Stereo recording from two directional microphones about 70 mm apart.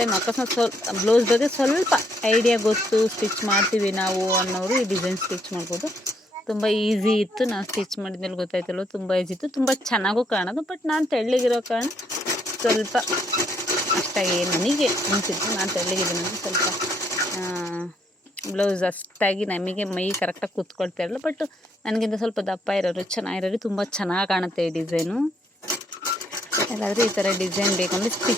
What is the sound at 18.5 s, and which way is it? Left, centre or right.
Speech, centre.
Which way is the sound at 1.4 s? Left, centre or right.
Centre.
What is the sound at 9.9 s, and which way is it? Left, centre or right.
Speech, centre.